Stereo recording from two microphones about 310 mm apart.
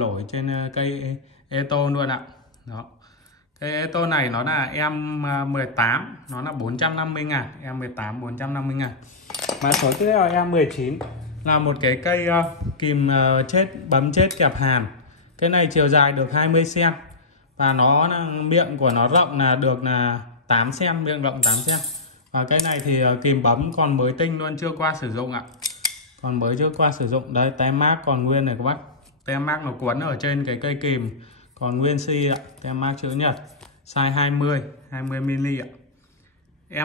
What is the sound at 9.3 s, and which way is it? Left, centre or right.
Cutlery, centre.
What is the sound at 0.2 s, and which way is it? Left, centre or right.
Speech, left.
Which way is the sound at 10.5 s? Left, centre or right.
Centre.